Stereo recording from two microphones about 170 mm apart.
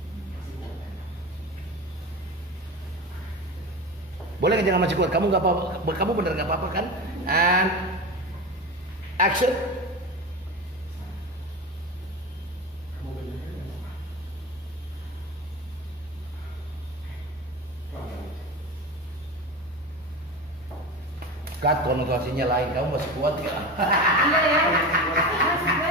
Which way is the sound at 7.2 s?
65° right (ahead or behind).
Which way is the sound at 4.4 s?
90° right.